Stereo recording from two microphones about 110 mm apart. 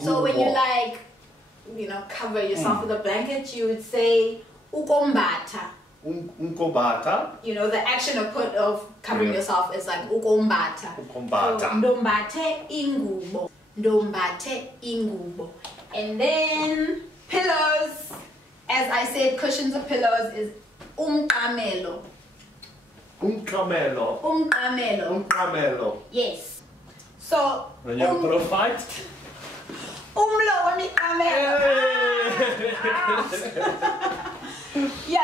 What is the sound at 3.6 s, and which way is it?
Speech, 15° left (ahead or behind).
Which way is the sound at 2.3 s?
Centre (ahead or behind).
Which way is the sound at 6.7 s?
10° left (ahead or behind).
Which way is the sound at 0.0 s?
Centre (ahead or behind).